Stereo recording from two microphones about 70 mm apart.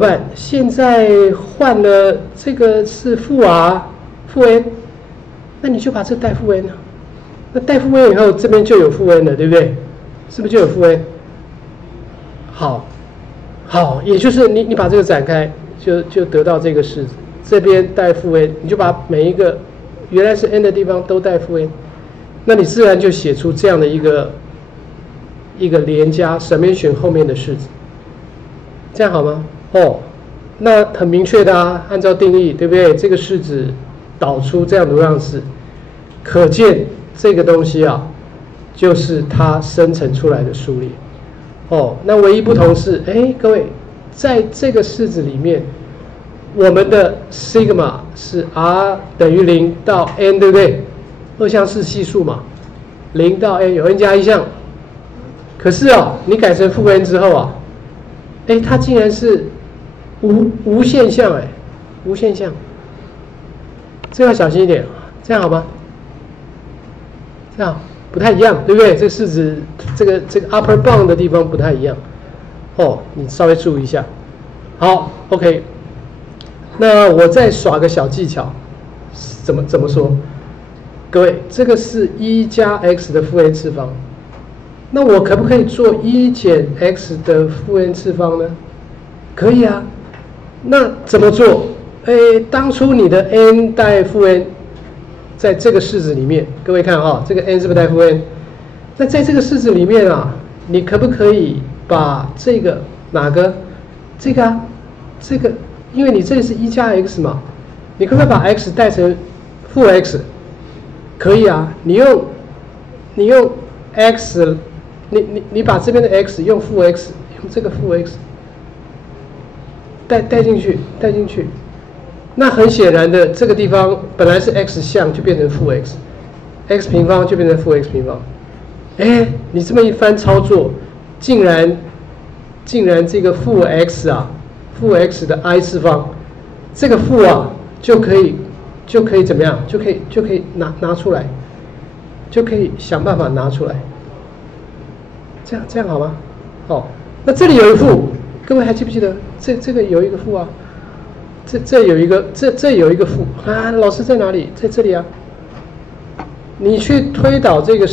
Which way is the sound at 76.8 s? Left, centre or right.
Centre.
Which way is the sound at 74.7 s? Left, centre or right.
Centre.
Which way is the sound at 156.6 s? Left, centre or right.
Centre.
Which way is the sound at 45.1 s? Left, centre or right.
Centre.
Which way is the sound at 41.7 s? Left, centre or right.
Centre.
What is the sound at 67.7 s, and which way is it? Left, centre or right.
A man's voice, centre.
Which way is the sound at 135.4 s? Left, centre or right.
Centre.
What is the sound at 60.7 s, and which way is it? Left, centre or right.
Speech, centre.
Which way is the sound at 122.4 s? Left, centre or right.
Centre.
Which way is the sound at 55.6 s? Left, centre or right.
Centre.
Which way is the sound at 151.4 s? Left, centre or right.
Centre.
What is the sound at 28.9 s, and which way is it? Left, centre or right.
Speech, centre.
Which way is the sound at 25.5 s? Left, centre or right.
Centre.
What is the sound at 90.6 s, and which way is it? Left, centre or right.
Speech, centre.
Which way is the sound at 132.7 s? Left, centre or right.
Centre.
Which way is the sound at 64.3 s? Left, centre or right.
Centre.